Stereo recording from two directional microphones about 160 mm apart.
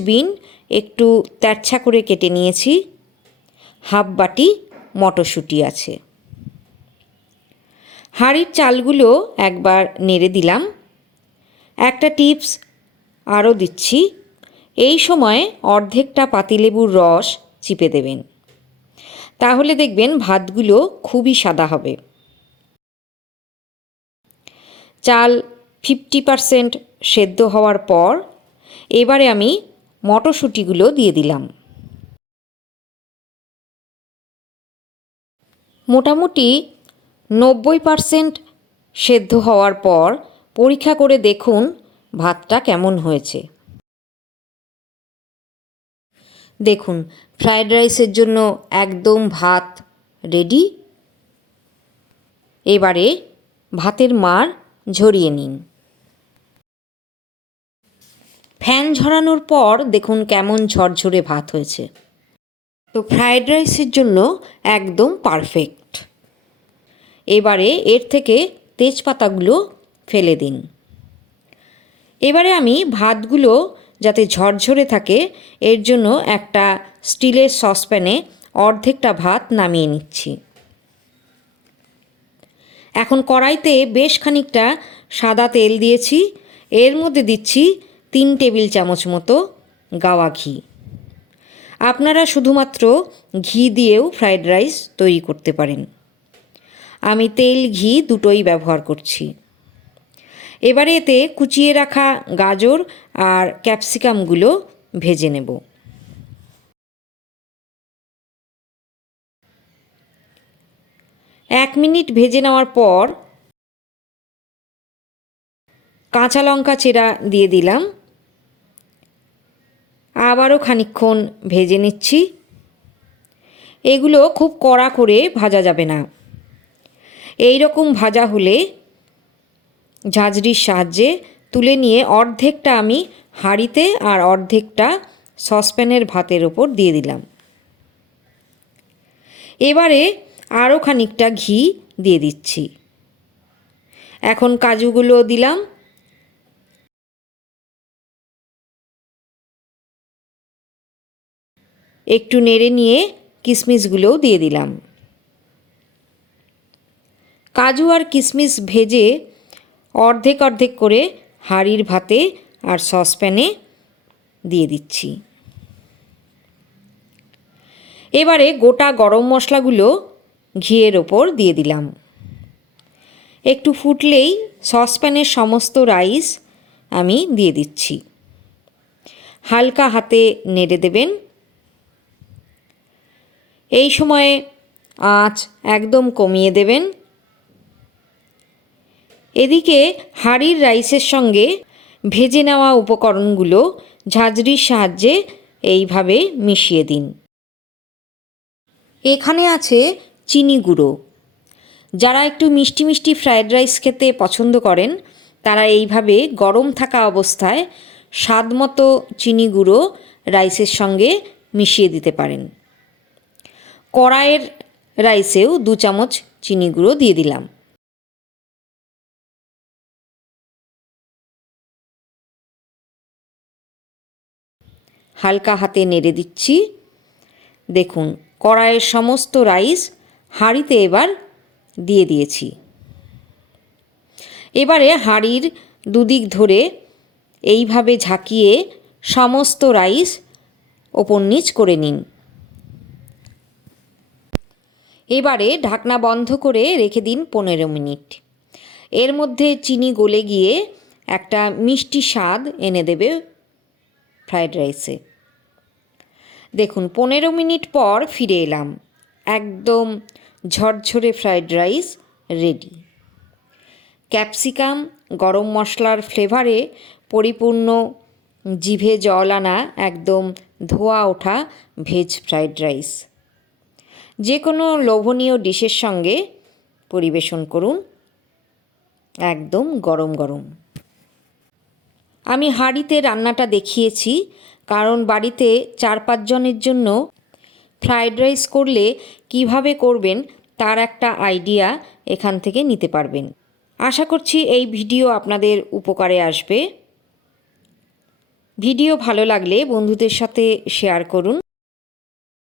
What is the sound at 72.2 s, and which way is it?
Speech, 40° left (ahead or behind).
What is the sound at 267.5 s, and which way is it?
Speech, 20° left (ahead or behind).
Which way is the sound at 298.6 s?
40° left (ahead or behind).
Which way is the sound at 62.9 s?
45° left (ahead or behind).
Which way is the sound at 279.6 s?
20° left (ahead or behind).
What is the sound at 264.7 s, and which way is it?
Speech, 25° left (ahead or behind).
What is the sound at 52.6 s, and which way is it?
Speech, 30° left (ahead or behind).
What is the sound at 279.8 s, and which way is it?
A woman's voice, 35° left (ahead or behind).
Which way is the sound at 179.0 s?
40° left (ahead or behind).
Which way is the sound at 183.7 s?
40° left (ahead or behind).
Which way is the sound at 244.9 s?
30° left (ahead or behind).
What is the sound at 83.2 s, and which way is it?
A woman's voice, 40° left (ahead or behind).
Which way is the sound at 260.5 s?
40° left (ahead or behind).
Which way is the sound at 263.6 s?
35° left (ahead or behind).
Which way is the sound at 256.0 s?
40° left (ahead or behind).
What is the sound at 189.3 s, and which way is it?
A woman's voice, 40° left (ahead or behind).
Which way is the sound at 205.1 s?
25° left (ahead or behind).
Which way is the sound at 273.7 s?
35° left (ahead or behind).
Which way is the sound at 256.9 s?
35° left (ahead or behind).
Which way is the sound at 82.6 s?
40° left (ahead or behind).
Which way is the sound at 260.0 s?
40° left (ahead or behind).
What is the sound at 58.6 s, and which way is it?
Speech, 40° left (ahead or behind).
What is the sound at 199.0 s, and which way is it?
A woman's voice, 25° left (ahead or behind).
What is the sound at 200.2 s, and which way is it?
A woman's voice, 35° left (ahead or behind).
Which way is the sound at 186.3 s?
40° left (ahead or behind).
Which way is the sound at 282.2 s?
35° left (ahead or behind).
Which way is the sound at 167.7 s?
35° left (ahead or behind).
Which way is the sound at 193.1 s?
25° left (ahead or behind).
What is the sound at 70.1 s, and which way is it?
Speech, 35° left (ahead or behind).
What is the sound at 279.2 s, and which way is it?
Speech, 40° left (ahead or behind).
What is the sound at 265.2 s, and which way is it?
Speech, 40° left (ahead or behind).